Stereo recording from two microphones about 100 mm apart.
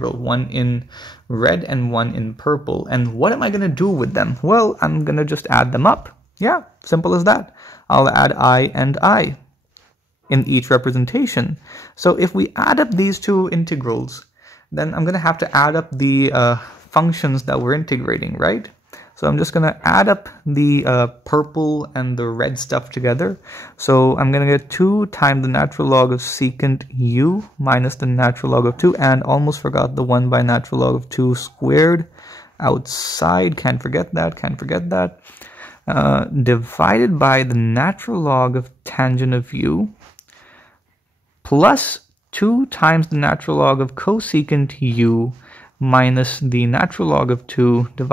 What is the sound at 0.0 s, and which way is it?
Speech, 45° left (ahead or behind).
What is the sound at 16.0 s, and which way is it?
Speech, 30° left (ahead or behind).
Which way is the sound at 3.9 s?
30° left (ahead or behind).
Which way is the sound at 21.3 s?
40° left (ahead or behind).